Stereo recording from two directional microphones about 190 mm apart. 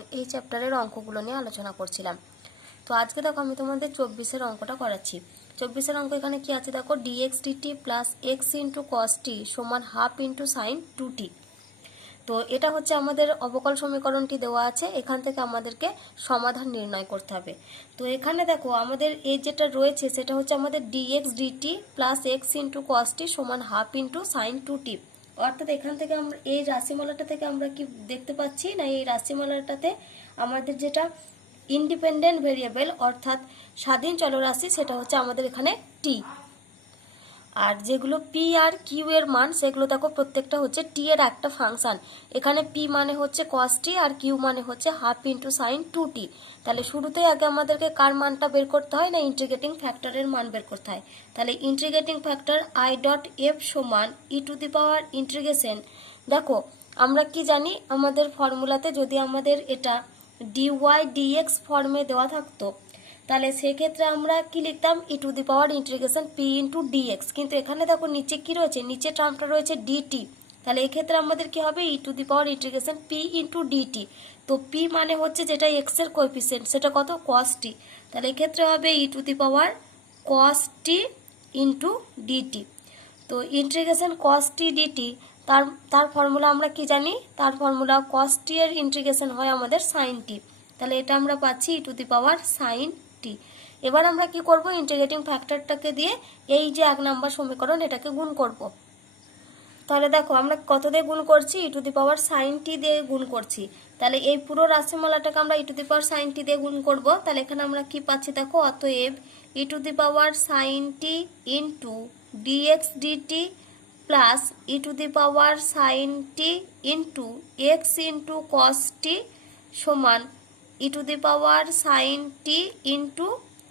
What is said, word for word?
এই চ্যাপ্টারের অঙ্কগুলো নিয়ে আলোচনা করছিলাম। তো আজকে দেখো আমি তোমাদের চব্বিশের অঙ্কটা করাচ্ছি। চব্বিশের অঙ্ক এখানে কি আছে দেখো, dx DT plus x into cos টি সমান হাফ ইন্টু সাইন টু টি। তো এটা হচ্ছে আমাদের অবকল সমীকরণটি দেওয়া আছে, এখান থেকে আমাদেরকে সমাধান নির্ণয় করতে হবে। তো এখানে দেখো আমাদের এই যেটা রয়েছে সেটা হচ্ছে আমাদের dx DT plus x into cos টি সমান হাফ ইন্টু সাইন টু টি। অর্থাৎ এখান থেকে আমরা এই রাশিমালাটা থেকে আমরা কি দেখতে পাচ্ছি না, এই রাশিমালাটাতে আমাদের যেটা ইন্ডিপেন্ডেন্ট ভেরিয়েবল অর্থাৎ স্বাধীন চলরাশি সেটা হচ্ছে আমাদের এখানে টি, আর যেগুলো পি আর কিউ এর মান সেগুলো দেখো প্রত্যেকটা হচ্ছে টি এর একটা ফাংশন। এখানে পি মানে হচ্ছে কস টি আর কিউ মানে হচ্ছে হাফ ইন্টু সাইন টু টি। তাহলে শুরুতেই আগে আমাদেরকে কার মানটা বের করতে হয় না, ইন্টিগ্রেটিং ফ্যাক্টরের মান বের করতে হয়। তাহলে integrating factor I dot F সমান ই টু দি পাওয়ার ইন্টিগ্রেশন। দেখো আমরা কি জানি, আমাদের ফর্মুলাতে যদি আমাদের এটা ডিওয়াই ডিএক্স ফর্মে দেওয়া থাকতো তাহলে সেক্ষেত্রে আমরা কি লিখতাম, ই to the power integration P into dx. কিন্তু এখানে দেখো নিচে কি রয়েছে, নিচে টার্মটা রয়েছে ডিটি। তাহলে এক্ষেত্রে আমাদের কি হবে, ই to the power integration P into DT. তো পি মানে হচ্ছে যেটা এক্স এর কোএফিসিয়েন্ট সেটা কত, কস টি। তাহলে এক্ষেত্রে হবে ই to the power cos T into DT. তো ইন্টিগ্রেশন কস টি ডিটি তার তার ফর্মুলা আমরা কি জানি, তার ফর্মুলা কস টি এর ইন্টিগ্রেশন হয় আমাদের সাইন টি। তাহলে এটা আমরা পাচ্ছি ই টু দি পাওয়ার সাইন টি। এবার আমরা কি করব, ইন্টিগ্রেটিং ফ্যাক্টরটাকে দিয়ে এই যে এক নাম্বার সমীকরণ এটাকে গুণ করব। তাহলে দেখো আমরা কত দিয়ে গুণ করছি, ই টু দি পাওয়ার সাইন টি দিয়ে গুণ করছি। তাহলে এই পুরো রাশিমালাটাকে আমরা ই টু দি পাওয়ার সাইন টি দিয়ে গুণ করব। তাহলে এখানে আমরা কি পাচ্ছি দেখো, অতএব ই to the power sine T into dx DT plus E to the power sine T into x into cos টি সমান ই to the power sine T into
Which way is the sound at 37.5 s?
35° right (ahead or behind).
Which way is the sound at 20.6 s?
30° right (ahead or behind).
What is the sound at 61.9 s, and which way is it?
Speech, 30° right (ahead or behind).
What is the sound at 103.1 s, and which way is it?
A woman's voice, 35° right (ahead or behind).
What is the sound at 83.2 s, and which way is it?
A woman's voice, 45° right (ahead or behind).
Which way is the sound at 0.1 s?
20° right (ahead or behind).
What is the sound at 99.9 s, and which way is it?
A woman's voice, 35° right (ahead or behind).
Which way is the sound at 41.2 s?
25° right (ahead or behind).